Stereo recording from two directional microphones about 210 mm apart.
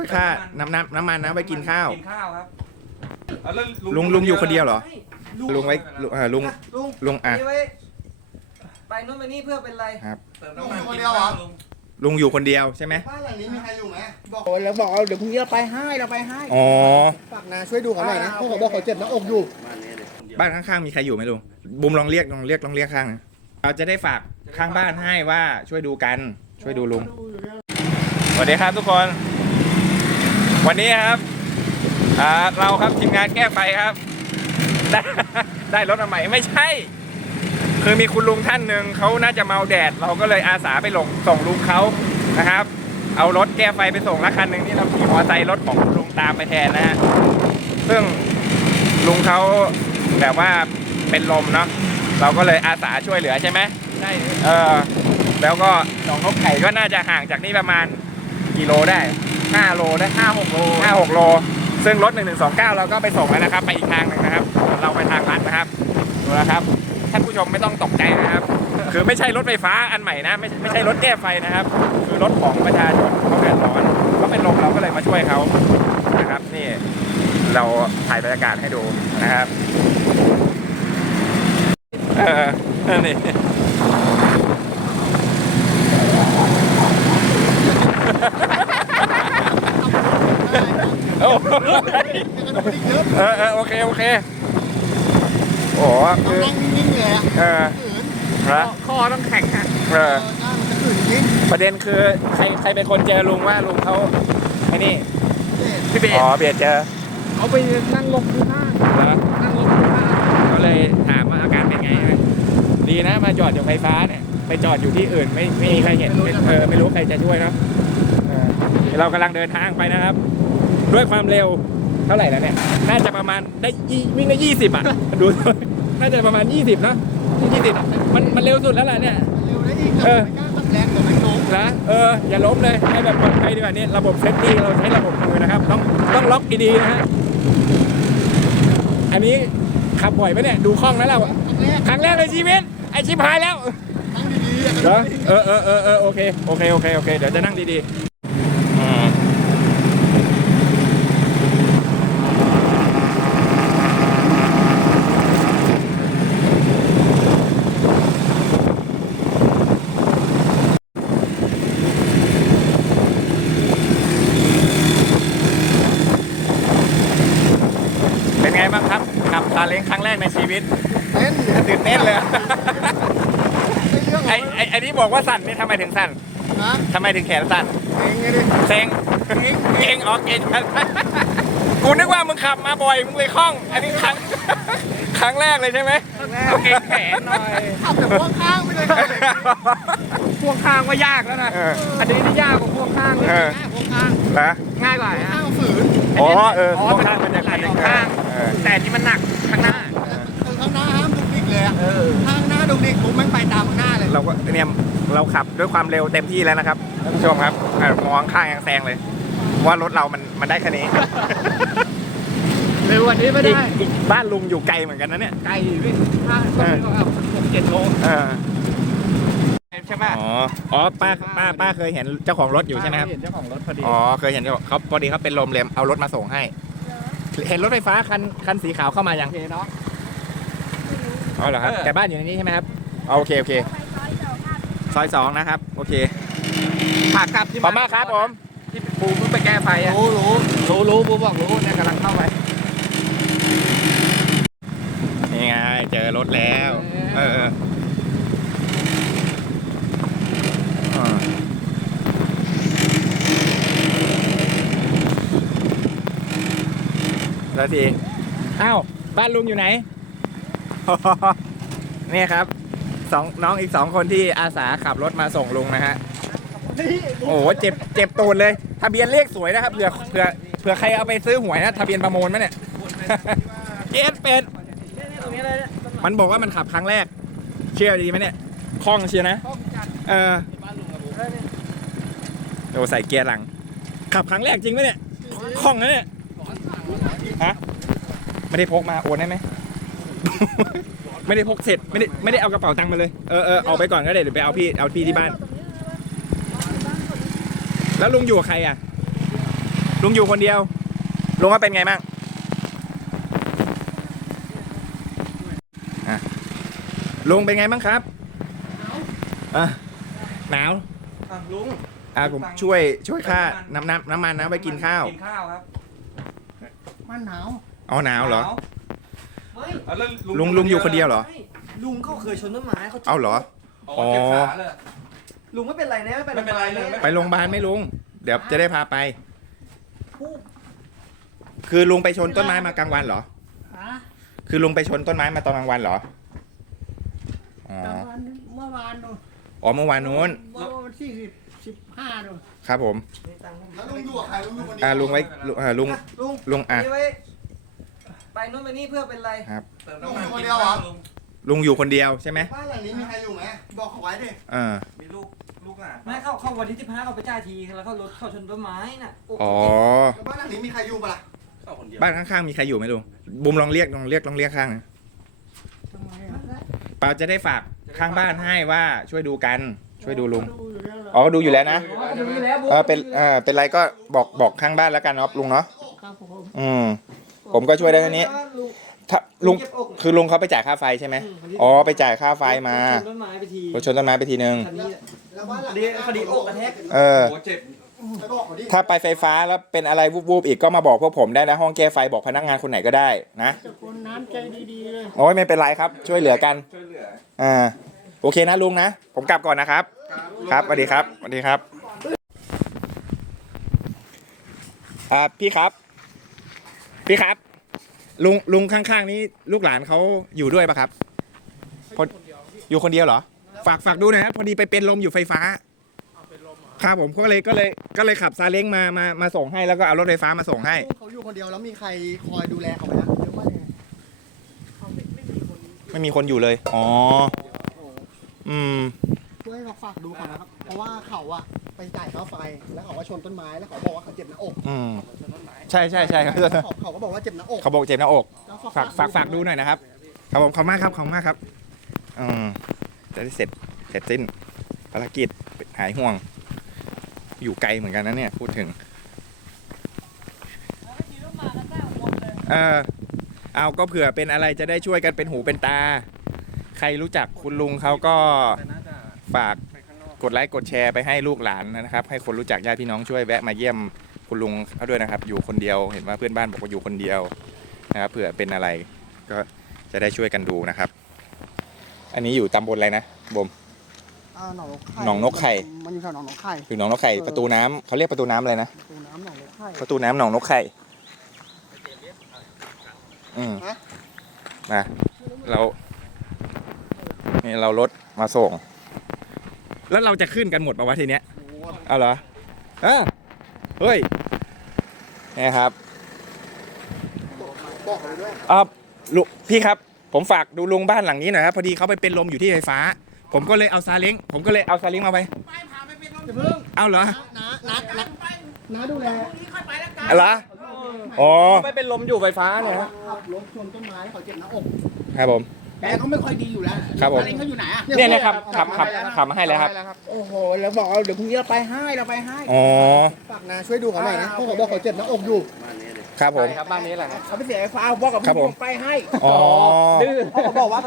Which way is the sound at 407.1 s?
35° right (ahead or behind).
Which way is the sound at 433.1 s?
65° right (ahead or behind).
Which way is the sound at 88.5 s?
Centre (ahead or behind).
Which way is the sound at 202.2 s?
5° right (ahead or behind).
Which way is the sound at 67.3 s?
5° right (ahead or behind).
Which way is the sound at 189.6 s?
15° right (ahead or behind).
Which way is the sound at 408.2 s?
55° right (ahead or behind).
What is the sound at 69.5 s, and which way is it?
Speech, 10° right (ahead or behind).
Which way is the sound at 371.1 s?
30° right (ahead or behind).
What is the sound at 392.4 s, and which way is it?
Speech, 25° right (ahead or behind).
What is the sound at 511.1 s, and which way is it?
Speech, 40° right (ahead or behind).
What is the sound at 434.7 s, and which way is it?
Speech, 75° right (ahead or behind).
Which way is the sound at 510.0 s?
45° right (ahead or behind).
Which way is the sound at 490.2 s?
40° right (ahead or behind).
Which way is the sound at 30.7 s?
5° right (ahead or behind).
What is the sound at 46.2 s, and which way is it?
Speech, 5° right (ahead or behind).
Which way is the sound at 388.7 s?
20° right (ahead or behind).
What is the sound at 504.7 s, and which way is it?
A man's voice, 35° right (ahead or behind).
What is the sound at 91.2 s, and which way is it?
Speech, 25° right (ahead or behind).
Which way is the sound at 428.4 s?
65° right (ahead or behind).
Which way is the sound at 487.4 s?
25° right (ahead or behind).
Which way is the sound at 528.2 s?
50° right (ahead or behind).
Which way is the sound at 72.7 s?
10° right (ahead or behind).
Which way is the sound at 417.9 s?
50° right (ahead or behind).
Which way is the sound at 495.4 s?
20° right (ahead or behind).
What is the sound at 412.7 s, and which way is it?
Speech, 70° right (ahead or behind).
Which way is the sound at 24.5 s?
50° right (ahead or behind).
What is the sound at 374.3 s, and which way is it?
A man's voice, 30° right (ahead or behind).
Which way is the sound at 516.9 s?
45° right (ahead or behind).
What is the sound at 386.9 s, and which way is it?
Speech, 15° right (ahead or behind).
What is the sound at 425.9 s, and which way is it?
Speech, 65° right (ahead or behind).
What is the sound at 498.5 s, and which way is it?
A man's voice, 30° right (ahead or behind).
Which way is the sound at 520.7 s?
10° left (ahead or behind).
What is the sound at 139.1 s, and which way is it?
Speech, 20° right (ahead or behind).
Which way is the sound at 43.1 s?
5° right (ahead or behind).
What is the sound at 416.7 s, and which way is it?
Speech, 65° right (ahead or behind).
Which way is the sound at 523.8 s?
15° right (ahead or behind).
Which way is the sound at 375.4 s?
20° right (ahead or behind).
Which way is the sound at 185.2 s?
Centre (ahead or behind).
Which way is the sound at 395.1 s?
20° right (ahead or behind).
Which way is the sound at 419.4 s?
35° right (ahead or behind).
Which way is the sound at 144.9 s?
50° right (ahead or behind).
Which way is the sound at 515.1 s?
45° right (ahead or behind).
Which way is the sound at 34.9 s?
5° right (ahead or behind).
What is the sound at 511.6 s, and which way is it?
Speech, 15° right (ahead or behind).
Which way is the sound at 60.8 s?
Centre (ahead or behind).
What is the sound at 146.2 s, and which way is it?
Speech, 15° right (ahead or behind).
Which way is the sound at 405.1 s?
25° right (ahead or behind).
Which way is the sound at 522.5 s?
45° right (ahead or behind).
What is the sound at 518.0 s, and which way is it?
Speech, 35° right (ahead or behind).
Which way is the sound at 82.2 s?
Centre (ahead or behind).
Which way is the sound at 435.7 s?
55° right (ahead or behind).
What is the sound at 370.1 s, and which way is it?
Speech, 40° right (ahead or behind).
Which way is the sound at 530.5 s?
10° right (ahead or behind).